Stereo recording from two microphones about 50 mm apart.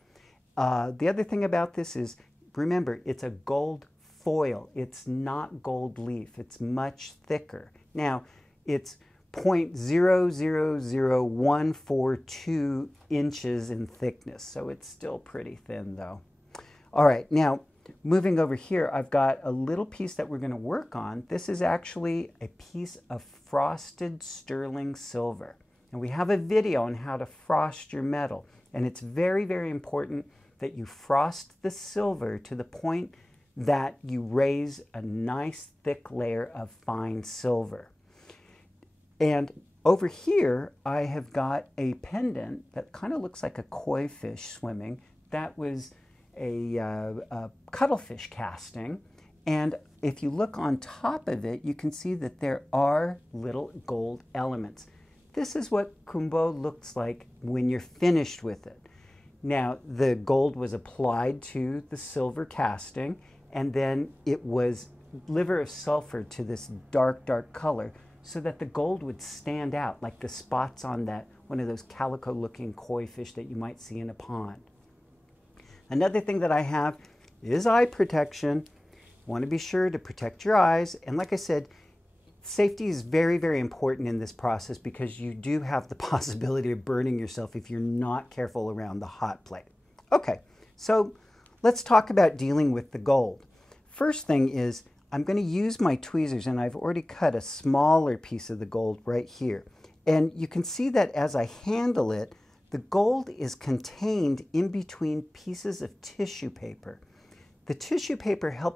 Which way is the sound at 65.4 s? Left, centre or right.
Centre.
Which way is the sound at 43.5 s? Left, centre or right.
Centre.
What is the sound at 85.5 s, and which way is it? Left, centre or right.
Speech, centre.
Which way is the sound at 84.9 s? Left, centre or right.
Left.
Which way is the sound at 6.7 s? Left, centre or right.
Centre.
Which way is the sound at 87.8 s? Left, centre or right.
Left.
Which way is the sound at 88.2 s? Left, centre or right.
Centre.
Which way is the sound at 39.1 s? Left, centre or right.
Centre.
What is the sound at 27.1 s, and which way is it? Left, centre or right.
Speech, left.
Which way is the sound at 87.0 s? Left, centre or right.
Centre.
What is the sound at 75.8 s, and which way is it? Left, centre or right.
Speech, centre.